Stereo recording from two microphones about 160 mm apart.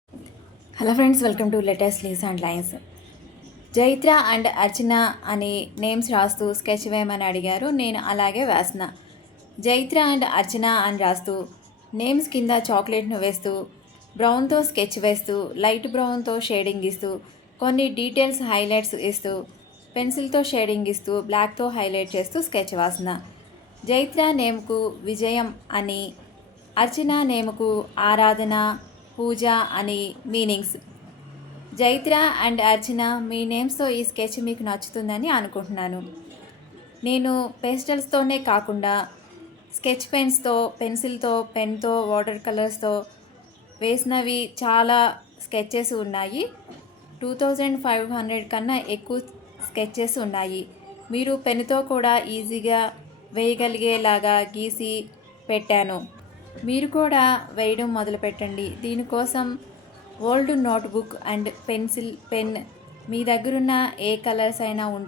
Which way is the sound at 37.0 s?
35° left (ahead or behind).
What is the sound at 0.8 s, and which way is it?
A woman's voice, 25° left (ahead or behind).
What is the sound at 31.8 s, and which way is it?
A woman's voice, 35° left (ahead or behind).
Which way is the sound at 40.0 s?
35° left (ahead or behind).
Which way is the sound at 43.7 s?
30° left (ahead or behind).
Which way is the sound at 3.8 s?
30° left (ahead or behind).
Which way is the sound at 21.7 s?
35° left (ahead or behind).